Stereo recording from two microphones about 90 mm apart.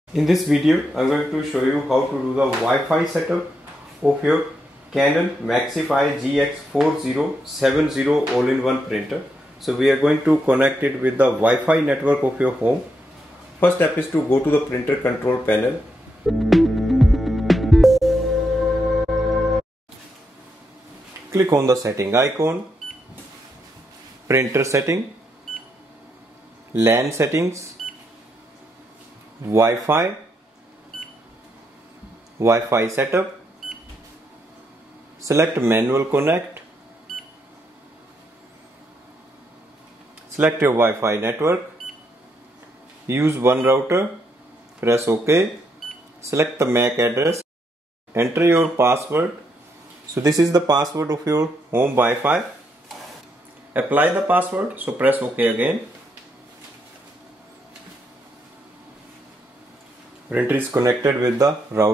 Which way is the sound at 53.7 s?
20° right (ahead or behind).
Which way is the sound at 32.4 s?
35° right (ahead or behind).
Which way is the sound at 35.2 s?
35° right (ahead or behind).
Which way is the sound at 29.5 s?
35° right (ahead or behind).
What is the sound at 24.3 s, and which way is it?
Speech, 35° right (ahead or behind).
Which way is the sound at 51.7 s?
25° right (ahead or behind).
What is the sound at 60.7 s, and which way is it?
Speech, 40° right (ahead or behind).